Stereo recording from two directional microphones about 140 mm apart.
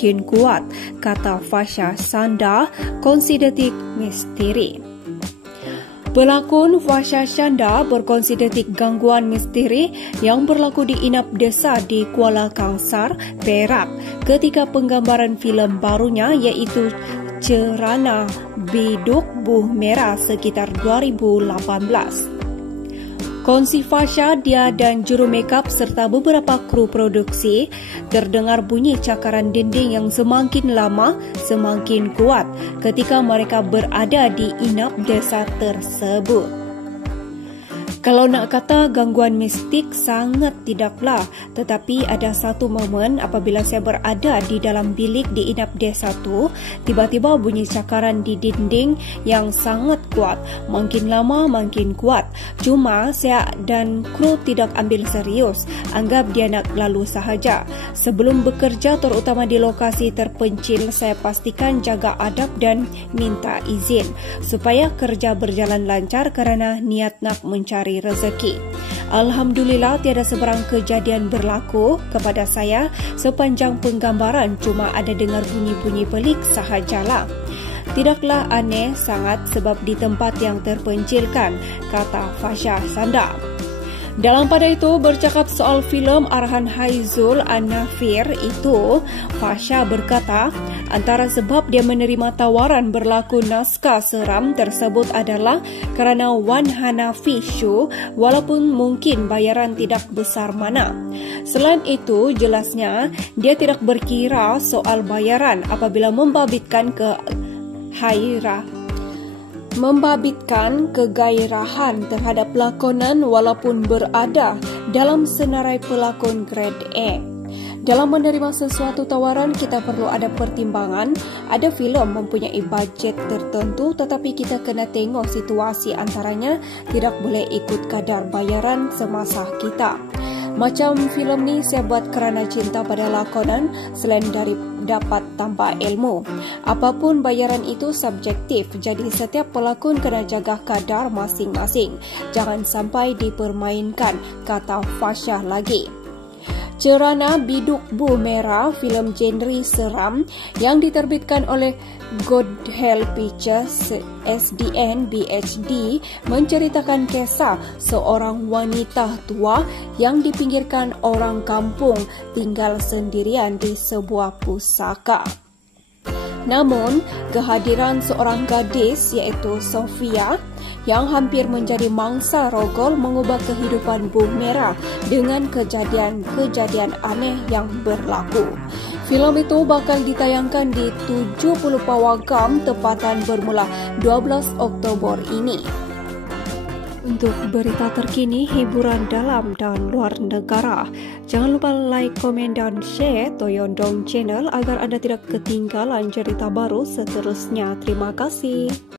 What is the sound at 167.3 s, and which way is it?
Music, 35° left (ahead or behind).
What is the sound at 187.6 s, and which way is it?
Speech, 55° left (ahead or behind).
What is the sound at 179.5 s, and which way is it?
Music, 30° left (ahead or behind).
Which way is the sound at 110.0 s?
35° left (ahead or behind).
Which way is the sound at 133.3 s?
35° left (ahead or behind).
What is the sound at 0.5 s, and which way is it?
Speech, 90° left.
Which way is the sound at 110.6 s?
40° left (ahead or behind).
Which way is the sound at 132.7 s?
35° left (ahead or behind).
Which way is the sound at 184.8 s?
Centre (ahead or behind).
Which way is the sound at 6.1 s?
55° left (ahead or behind).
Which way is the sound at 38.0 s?
60° left (ahead or behind).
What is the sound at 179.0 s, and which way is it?
Speech, 30° left (ahead or behind).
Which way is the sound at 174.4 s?
40° left (ahead or behind).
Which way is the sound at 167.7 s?
35° left (ahead or behind).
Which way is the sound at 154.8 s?
35° left (ahead or behind).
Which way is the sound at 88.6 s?
60° left (ahead or behind).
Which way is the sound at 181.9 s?
35° left (ahead or behind).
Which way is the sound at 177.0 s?
35° left (ahead or behind).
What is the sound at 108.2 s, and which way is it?
Speech, 60° left (ahead or behind).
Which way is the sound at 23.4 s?
55° left (ahead or behind).